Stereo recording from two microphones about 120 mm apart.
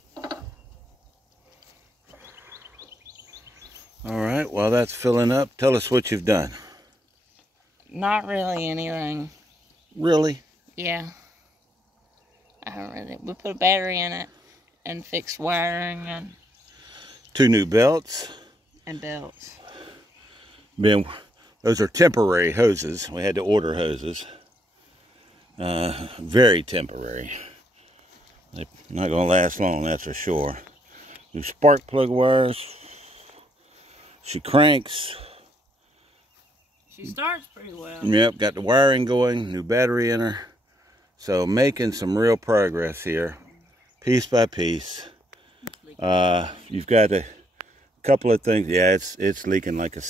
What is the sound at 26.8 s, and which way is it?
Speech, 90° right.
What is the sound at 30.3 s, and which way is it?
Speech, 65° right (ahead or behind).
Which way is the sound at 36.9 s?
20° right (ahead or behind).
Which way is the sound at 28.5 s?
60° right (ahead or behind).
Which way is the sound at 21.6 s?
30° right (ahead or behind).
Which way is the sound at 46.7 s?
60° right (ahead or behind).